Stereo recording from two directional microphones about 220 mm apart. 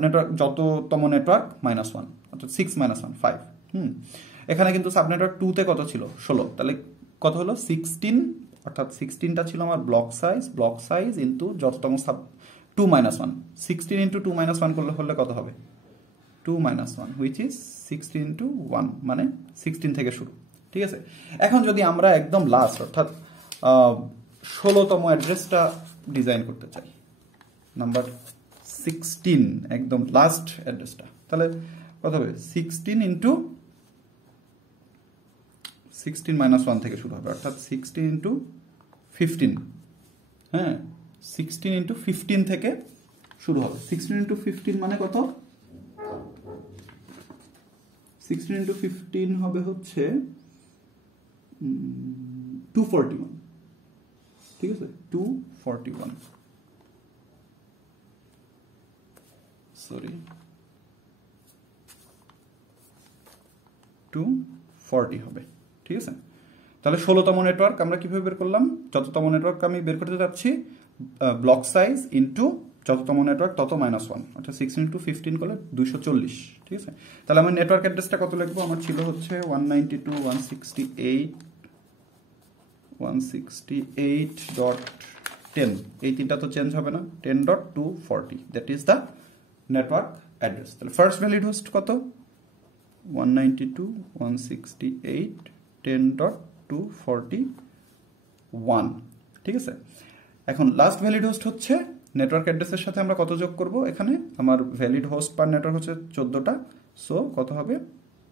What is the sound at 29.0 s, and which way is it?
Speech, 45° right (ahead or behind).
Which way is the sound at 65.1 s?
35° right (ahead or behind).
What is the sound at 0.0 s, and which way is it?
Speech, 30° right (ahead or behind).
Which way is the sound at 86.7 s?
40° right (ahead or behind).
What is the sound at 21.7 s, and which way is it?
Speech, 30° right (ahead or behind).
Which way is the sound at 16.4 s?
35° right (ahead or behind).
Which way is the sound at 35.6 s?
40° right (ahead or behind).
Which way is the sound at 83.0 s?
40° right (ahead or behind).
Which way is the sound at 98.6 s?
35° right (ahead or behind).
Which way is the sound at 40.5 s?
30° right (ahead or behind).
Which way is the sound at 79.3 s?
50° right (ahead or behind).